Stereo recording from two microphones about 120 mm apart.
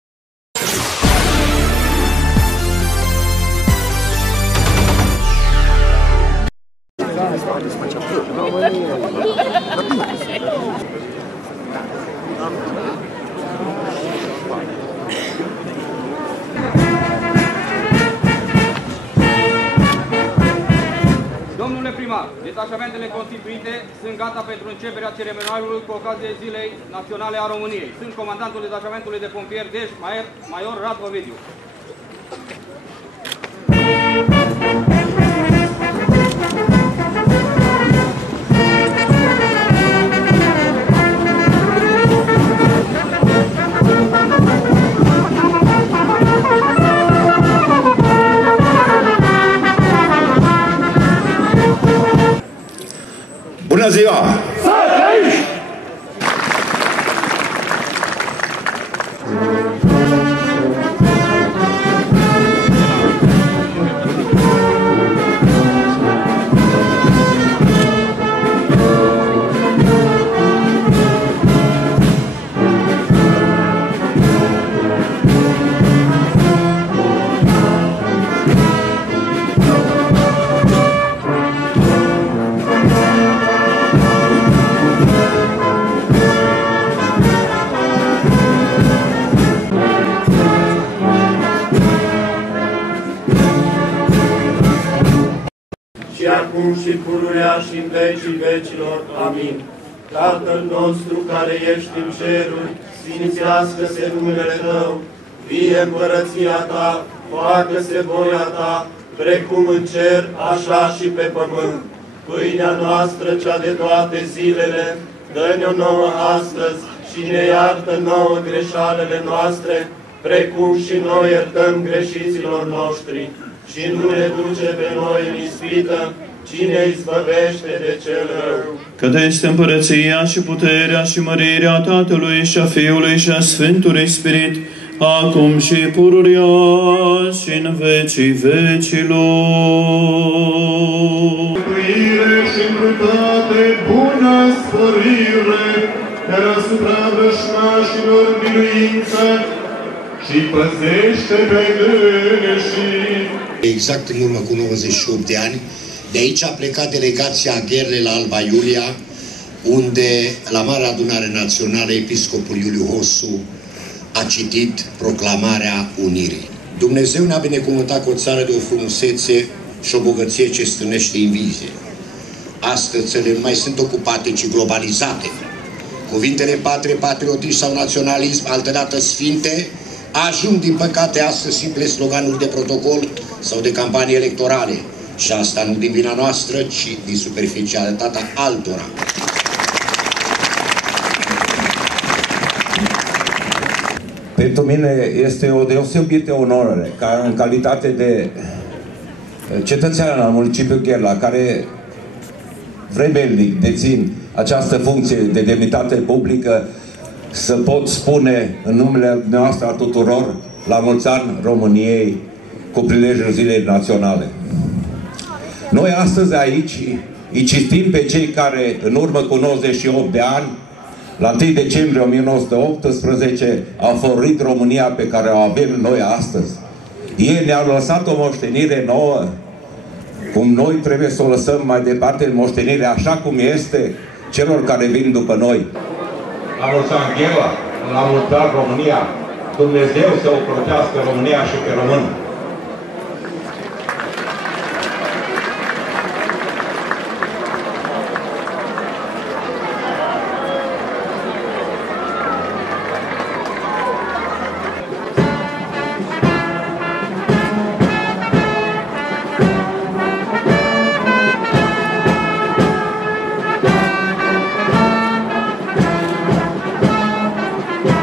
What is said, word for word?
Domnule primar, detașamentele constituite sunt gata pentru începerea ceremonialului cu ocazia Zilei Naționale a României. Sunt comandantul detașamentului de pompieri Dej, Major Radu Ovidiu. Bună ziua! Și acum și pururea și în vecii vecilor. Amin. Tatăl nostru care ești în ceruri, sfințească-se numele Tău, vie împărăția Ta, facă-se voia Ta, precum în cer, așa și pe pământ. Pâinea noastră, cea de toate zilele, dă-ne-o nouă astăzi și ne iartă nouă greșalele noastre, precum și noi iertăm greșiților noștri. Și nu ne duce pe noi în ispită, ci ne izbăvește de cel rău. Că de este împărăția și puterea și mărirea Tatălui și a Fiului și a Sfântului Spirit, acum și pururia și în vecii vecilor. Mântuire și întrutate bună sporire, care asupra vrășmașilor biruință, și păzește pe gâneșii. Exact în urmă cu nouăzeci și opt de ani, de aici a plecat delegația Gherle la Alba Iulia, unde, la Marea Adunare Națională, episcopul Iuliu Hosu a citit proclamarea Unirii. Dumnezeu ne-a binecuvântat cu o țară de o frumusețe și o bogăție ce stârnește invizie. Astăzi țările nu mai sunt ocupate, ci globalizate. Cuvintele patrie, patriotism sau naționalism, altădată sfinte, ajung, din păcate, astăzi simple sloganuri de protocol sau de campanii electorale. Și asta nu din vina noastră, ci din superficialitatea altora. Pentru mine este o deosebită onoare ca în calitate de cetățean al municipiului Gherla, care vremelnic dețin această funcție de demnitate publică, să pot spune în numele noastră a tuturor la mulți ani României cu prilejul Zilei Naționale. Noi astăzi aici îi citim pe cei care în urmă cu nouăzeci și opt de ani, la întâi decembrie o mie nouă sute optsprezece, au făurit România pe care o avem noi astăzi. Ei ne-au lăsat o moștenire nouă, cum noi trebuie să o lăsăm mai departe în moștenire, așa cum este celor care vin după noi. La mulți ani Gherla, la mulți ani România, Dumnezeu să ocrotească România și pe români.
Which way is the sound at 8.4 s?
5° left (ahead or behind).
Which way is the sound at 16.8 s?
20° left (ahead or behind).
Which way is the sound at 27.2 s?
5° left (ahead or behind).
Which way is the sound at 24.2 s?
5° left (ahead or behind).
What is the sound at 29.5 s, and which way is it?
A man's voice, 5° left (ahead or behind).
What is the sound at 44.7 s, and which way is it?
Music, 30° left (ahead or behind).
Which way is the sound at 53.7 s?
10° right (ahead or behind).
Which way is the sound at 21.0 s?
20° left (ahead or behind).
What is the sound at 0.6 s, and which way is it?
Music, centre (ahead or behind).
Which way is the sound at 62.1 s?
20° right (ahead or behind).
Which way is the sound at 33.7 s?
20° left (ahead or behind).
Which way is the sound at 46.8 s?
5° left (ahead or behind).